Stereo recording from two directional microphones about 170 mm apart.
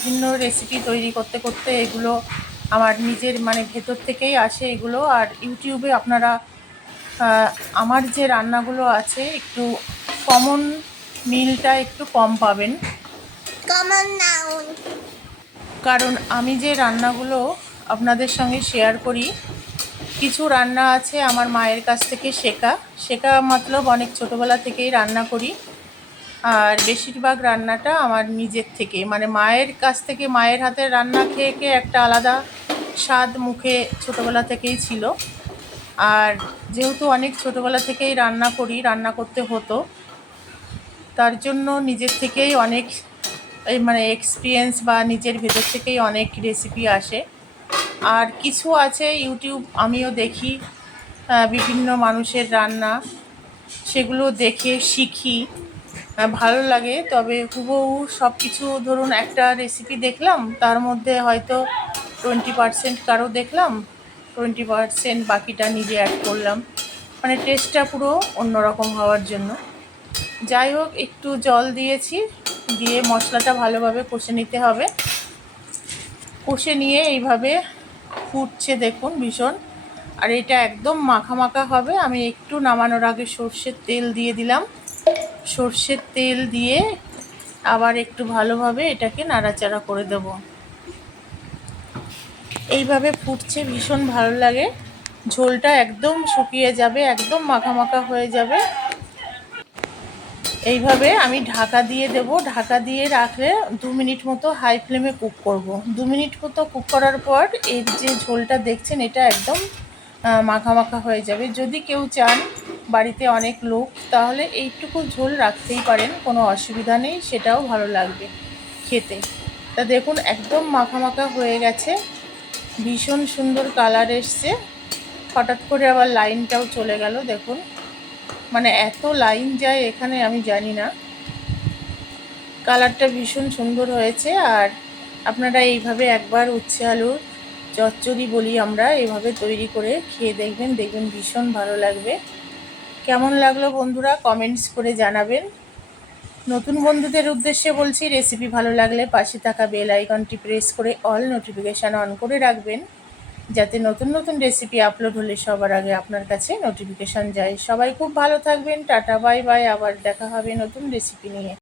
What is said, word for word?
বিভিন্ন রেসিপি তৈরি করতে করতে এগুলো আমার নিজের মানে ভেতর থেকেই আসে এগুলো। আর ইউটিউবে আপনারা আমার যে রান্নাগুলো আছে একটু কমন মিলটা একটু কম পাবেন, কারণ আমি যে রান্নাগুলো আপনাদের সঙ্গে শেয়ার করি কিছু রান্না আছে আমার মায়ের কাছ থেকে শেখা শেখা মতলব অনেক ছোটোবেলা থেকেই রান্না করি, আর বেশিরভাগ রান্নাটা আমার নিজের থেকে মানে মায়ের কাছ থেকে মায়ের হাতের রান্না খেয়ে খেয়ে একটা আলাদা স্বাদ মুখে ছোটোবেলা থেকেই ছিল। আর যেহেতু অনেক ছোটোবেলা থেকেই রান্না করি রান্না করতে হতো, তার জন্য নিজের থেকেই অনেক এই মানে এক্সপিরিয়েন্স বা নিজের ভেতর থেকেই অনেক রেসিপি আসে। আর কিছু আছে ইউটিউব আমিও দেখি বিভিন্ন মানুষের রান্না, সেগুলো দেখে শিখি, ভালো লাগে। তবে হুবহু সব কিছু ধরুন একটা রেসিপি দেখলাম তার মধ্যে হয়তো টোয়েন্টি পারসেন্ট কারো দেখলাম, টোয়েন্টি পারসেন্ট বাকিটা নিজে অ্যাড করলাম, মানে টেস্টটা পুরো অন্যরকম হওয়ার জন্য। যাই হোক, একটু জল দিয়েছি, দিয়ে মশলাটা ভালোভাবে কষে নিতে হবে। কষে নিয়ে এইভাবে ফুটছে দেখুন ভীষণ, আর এটা একদম মাখা মাখা হবে। আমি একটু নামানোর আগে সর্ষের তেল দিয়ে দিলাম, সর্ষের তেল দিয়ে আবার একটু ভালোভাবে এটাকে নাড়াচাড়া করে দেব। এইভাবে ফুটছে, ভীষণ ভালো লাগে। ঝোলটা একদম শুকিয়ে যাবে, একদম মাখা মাখা হয়ে যাবে। এইভাবে আমি ঢাকা দিয়ে দেব, ঢাকা দিয়ে রাখলে দু মিনিট মতো হাই ফ্লেমে কুক করব। দু মিনিট মতো কুক করার পর এর যে ঝোলটা দেখছেন এটা একদম মাখা মাখা হয়ে যাবে। যদি কেউ চান বাড়িতে অনেক লোক তাহলে এইটুকু ঝোল রাখতেই পারেন, কোনো অসুবিধা নেই, সেটাও ভালো লাগবে খেতে। তা দেখুন একদম মাখা মাখা হয়ে গেছে, ভীষণ সুন্দর কালার এসছে। হঠাৎ করে আবার লাইনটাও চলে গেল দেখুন, মানে এত লাইন যায় এখানে আমি জানি না। কালারটা ভীষণ সুন্দর হয়েছে। আর আপনারা এইভাবে একবার উচ্ছে আলুর চচ্চড়ি বলি আমরা, এইভাবে তৈরি করে খেয়ে দেখবেন, দেখবেন ভীষণ ভালো লাগবে। কেমন লাগলো বন্ধুরা কমেন্টস করে জানাবেন। নতুন বন্ধুদের উদ্দেশ্যে বলছি, রেসিপি ভালো লাগলে পাশে থাকা বেল আইকনটি প্রেস করে অল নোটিফিকেশান অন করে রাখবেন, যাতে নতুন নতুন রেসিপি আপলোড হলে সবার আগে আপনার কাছে নোটিফিকেশান যায়। সবাই খুব ভালো থাকবেন, টাটা বাই বাই, আবার দেখা হবে নতুন রেসিপি নিয়ে।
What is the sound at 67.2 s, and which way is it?
Speech, 10° right (ahead or behind).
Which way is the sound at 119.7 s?
5° left (ahead or behind).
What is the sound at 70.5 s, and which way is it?
A woman's voice, 10° right (ahead or behind).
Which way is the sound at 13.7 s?
20° right (ahead or behind).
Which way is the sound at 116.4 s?
5° left (ahead or behind).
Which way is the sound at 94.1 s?
Centre (ahead or behind).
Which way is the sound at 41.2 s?
5° right (ahead or behind).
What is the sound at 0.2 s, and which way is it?
Speech, 10° right (ahead or behind).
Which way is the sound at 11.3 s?
10° right (ahead or behind).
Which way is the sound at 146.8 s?
10° left (ahead or behind).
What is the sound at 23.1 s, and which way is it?
A woman's voice, 5° right (ahead or behind).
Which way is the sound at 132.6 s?
5° left (ahead or behind).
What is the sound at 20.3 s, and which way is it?
Speech, 5° right (ahead or behind).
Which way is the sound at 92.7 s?
10° right (ahead or behind).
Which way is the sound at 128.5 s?
5° left (ahead or behind).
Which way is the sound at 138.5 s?
10° left (ahead or behind).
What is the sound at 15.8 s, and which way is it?
Speech, centre (ahead or behind).